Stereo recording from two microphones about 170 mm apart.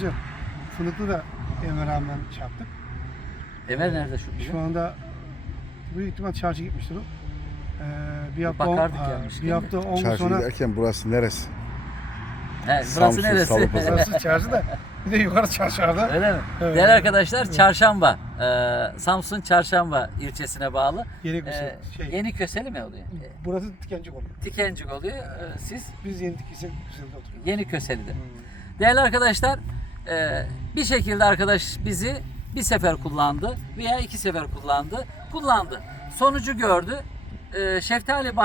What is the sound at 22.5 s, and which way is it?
Speech, 25° left (ahead or behind).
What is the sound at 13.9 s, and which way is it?
Speech, 30° left (ahead or behind).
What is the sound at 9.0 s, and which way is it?
Speech, 5° right (ahead or behind).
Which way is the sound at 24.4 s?
20° left (ahead or behind).